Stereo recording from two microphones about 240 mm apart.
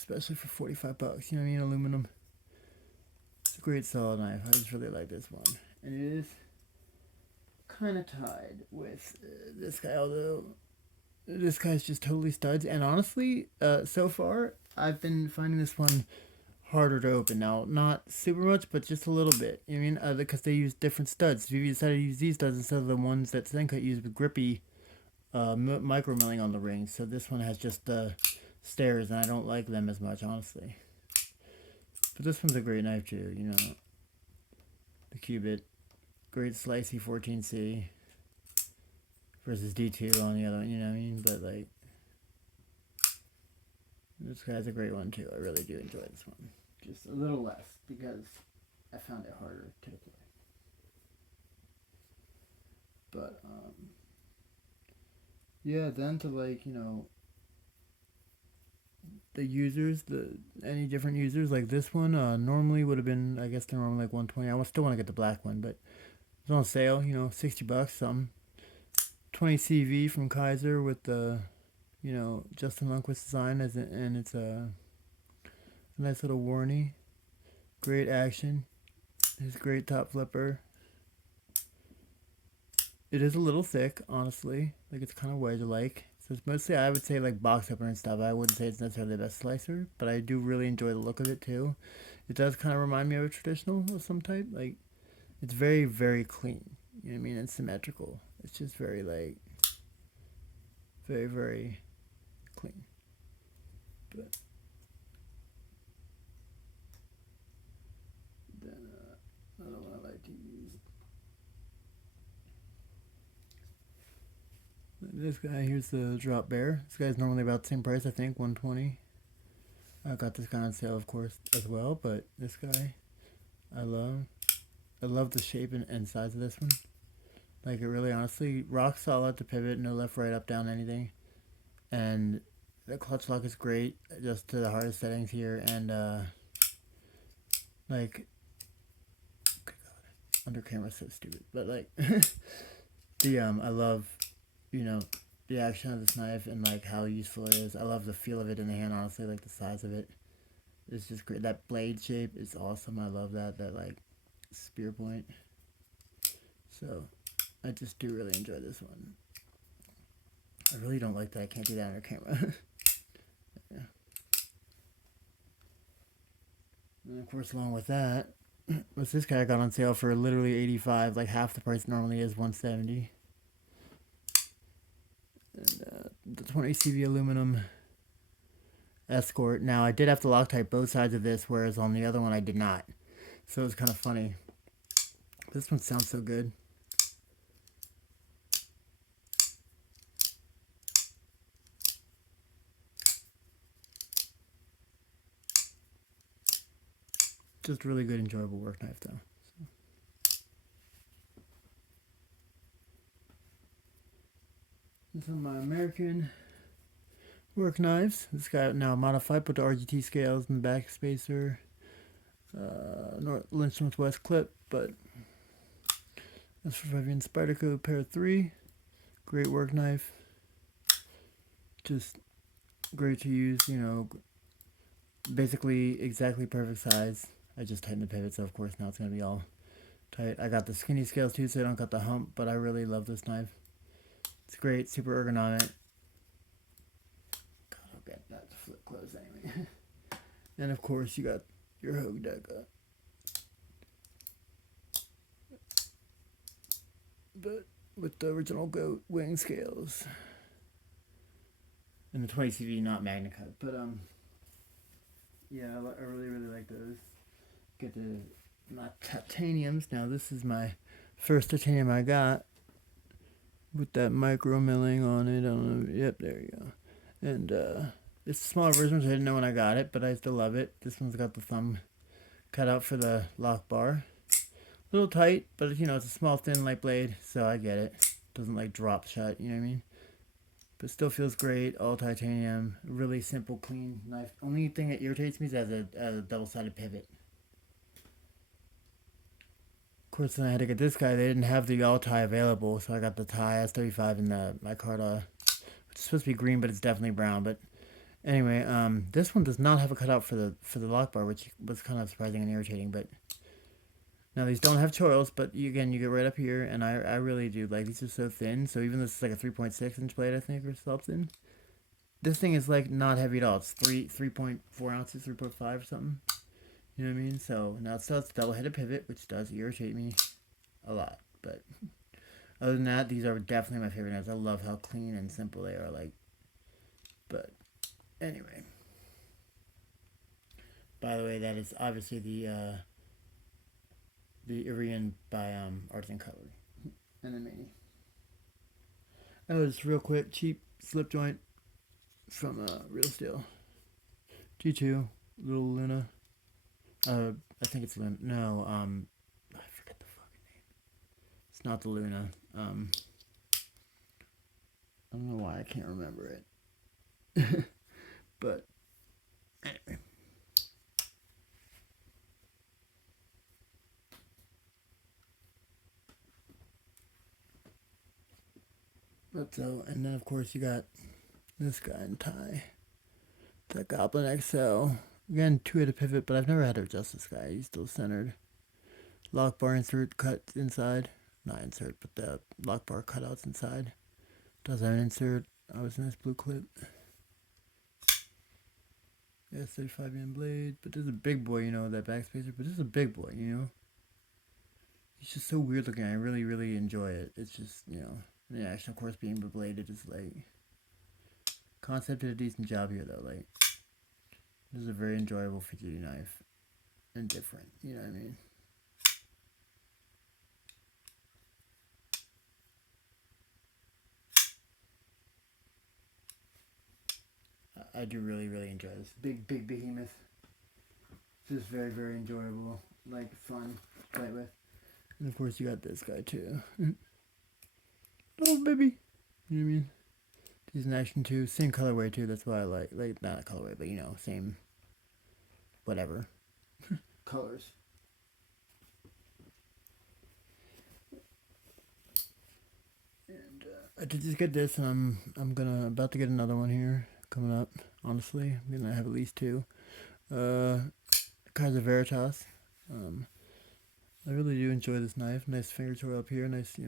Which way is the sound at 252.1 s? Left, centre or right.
Right.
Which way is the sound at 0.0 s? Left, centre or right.
Right.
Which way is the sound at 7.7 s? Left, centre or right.
Right.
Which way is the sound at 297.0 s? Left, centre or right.
Right.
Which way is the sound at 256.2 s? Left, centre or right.
Right.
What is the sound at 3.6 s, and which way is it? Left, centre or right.
Speech, right.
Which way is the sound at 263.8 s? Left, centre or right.
Right.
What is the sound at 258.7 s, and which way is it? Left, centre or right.
Speech, right.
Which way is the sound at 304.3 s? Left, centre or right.
Right.